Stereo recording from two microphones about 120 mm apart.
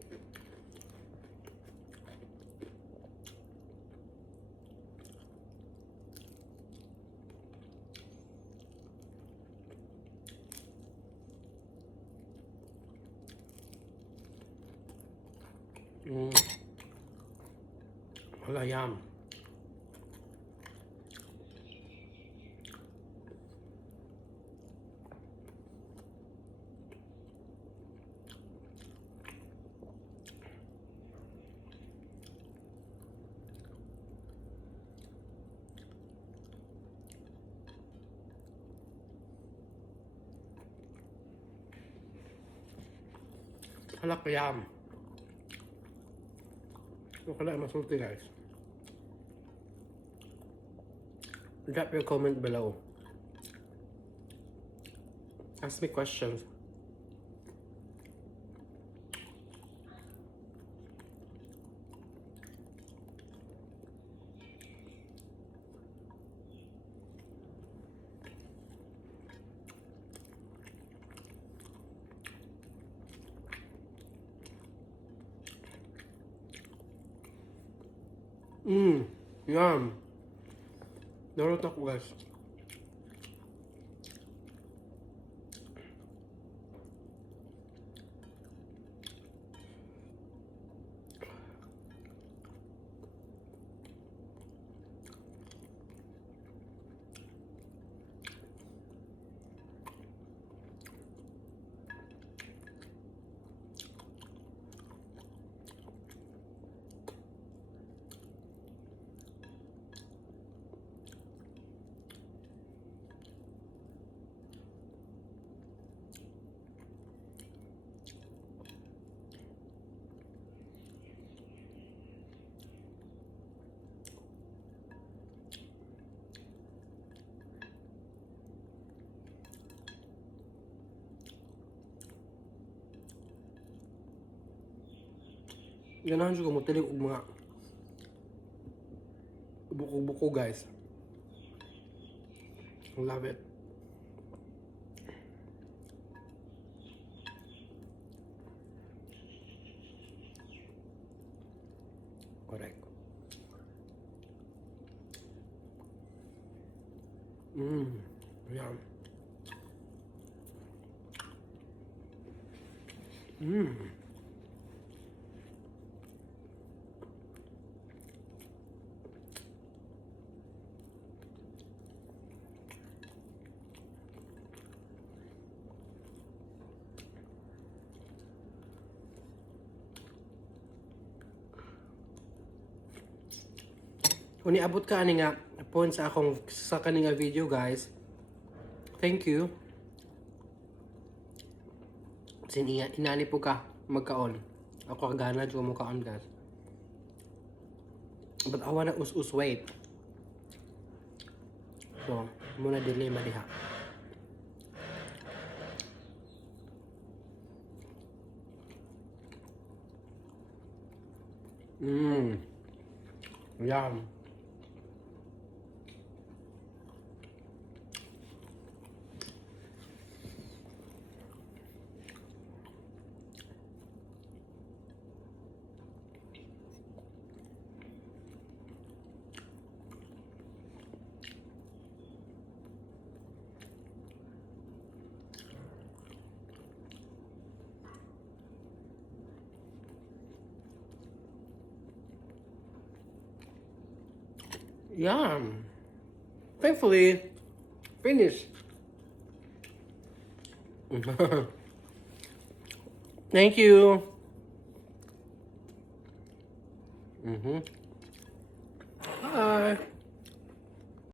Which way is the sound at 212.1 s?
15° right (ahead or behind).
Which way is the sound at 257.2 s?
5° left (ahead or behind).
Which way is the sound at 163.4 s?
15° right (ahead or behind).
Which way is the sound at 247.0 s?
20° right (ahead or behind).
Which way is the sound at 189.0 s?
10° left (ahead or behind).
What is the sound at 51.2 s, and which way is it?
Squish, 10° left (ahead or behind).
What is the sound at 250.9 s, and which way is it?
Speech, 5° left (ahead or behind).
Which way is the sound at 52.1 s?
15° right (ahead or behind).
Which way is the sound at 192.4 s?
10° left (ahead or behind).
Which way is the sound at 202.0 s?
15° right (ahead or behind).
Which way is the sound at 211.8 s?
10° left (ahead or behind).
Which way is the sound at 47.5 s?
15° right (ahead or behind).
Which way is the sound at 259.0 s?
20° right (ahead or behind).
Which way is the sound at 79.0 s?
5° left (ahead or behind).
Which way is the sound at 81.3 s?
5° left (ahead or behind).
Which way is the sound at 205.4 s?
20° right (ahead or behind).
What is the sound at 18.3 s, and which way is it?
Speech, 5° left (ahead or behind).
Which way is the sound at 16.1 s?
5° left (ahead or behind).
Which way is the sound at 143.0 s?
5° left (ahead or behind).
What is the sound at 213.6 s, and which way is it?
Dog, centre (ahead or behind).